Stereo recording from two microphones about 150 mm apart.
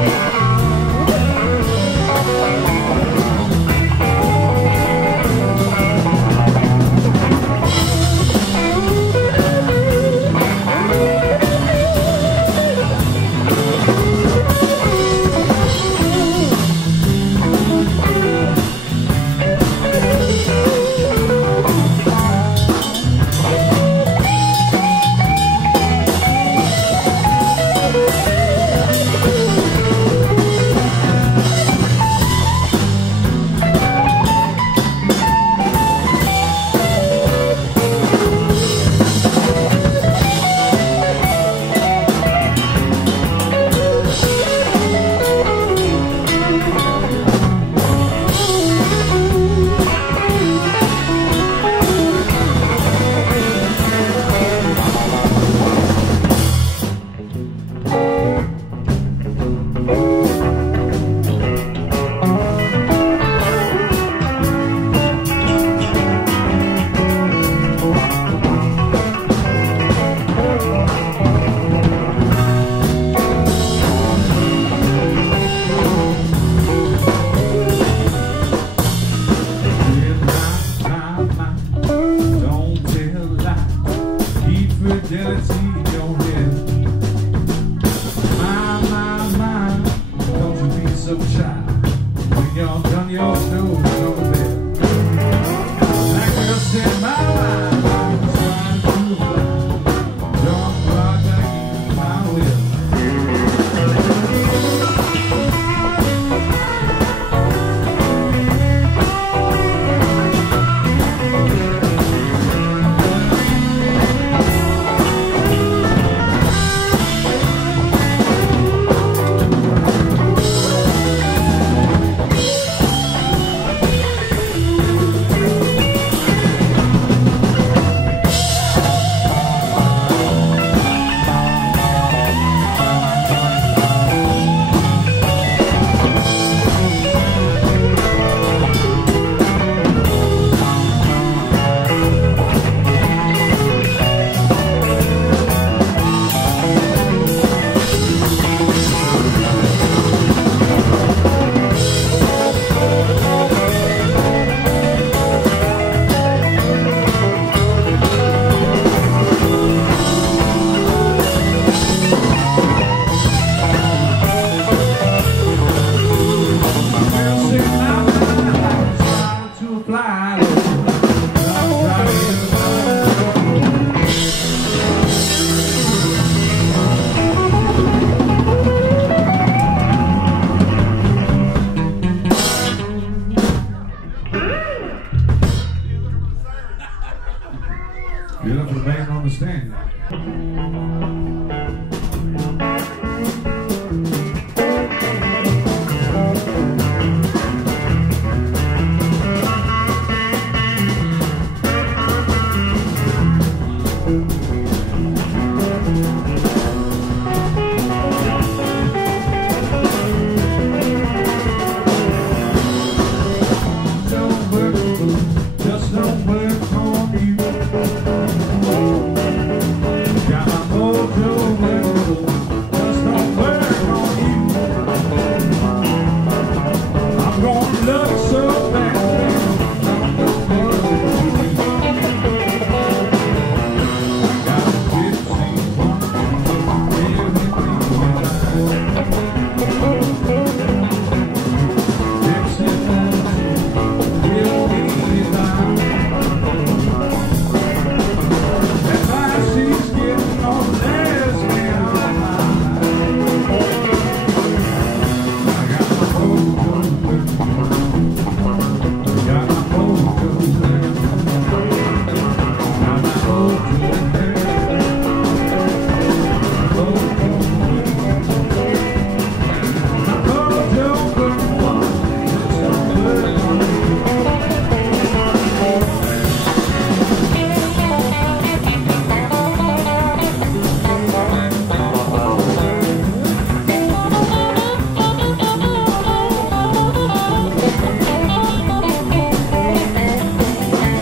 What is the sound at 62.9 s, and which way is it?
Music, 30° left (ahead or behind).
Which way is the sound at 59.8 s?
35° left (ahead or behind).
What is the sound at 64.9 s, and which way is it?
Music, 20° left (ahead or behind).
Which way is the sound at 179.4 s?
25° left (ahead or behind).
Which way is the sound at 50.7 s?
30° left (ahead or behind).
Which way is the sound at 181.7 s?
40° left (ahead or behind).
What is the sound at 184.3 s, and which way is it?
Music, 20° left (ahead or behind).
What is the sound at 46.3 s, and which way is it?
Music, 25° left (ahead or behind).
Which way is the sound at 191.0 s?
20° left (ahead or behind).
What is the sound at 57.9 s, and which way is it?
Music, 35° left (ahead or behind).